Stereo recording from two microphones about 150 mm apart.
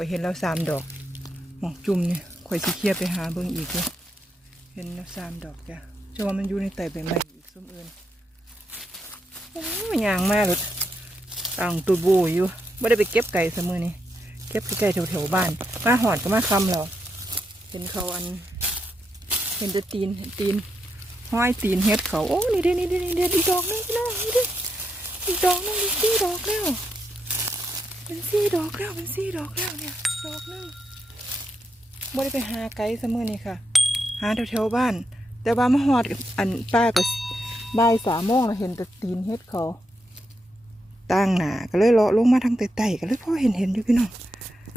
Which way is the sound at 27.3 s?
20° right (ahead or behind).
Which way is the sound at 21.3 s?
15° right (ahead or behind).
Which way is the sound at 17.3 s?
30° right (ahead or behind).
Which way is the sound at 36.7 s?
5° left (ahead or behind).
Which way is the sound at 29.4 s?
5° left (ahead or behind).